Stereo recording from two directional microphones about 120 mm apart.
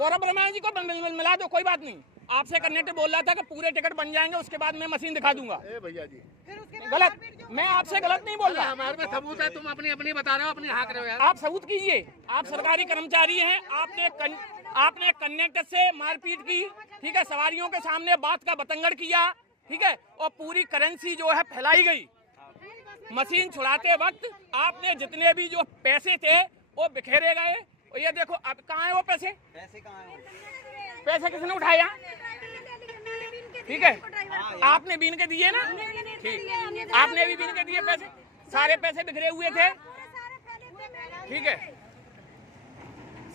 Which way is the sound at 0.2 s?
55° right (ahead or behind).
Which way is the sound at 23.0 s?
50° right (ahead or behind).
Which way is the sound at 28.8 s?
35° right (ahead or behind).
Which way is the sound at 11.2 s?
25° right (ahead or behind).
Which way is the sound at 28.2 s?
25° right (ahead or behind).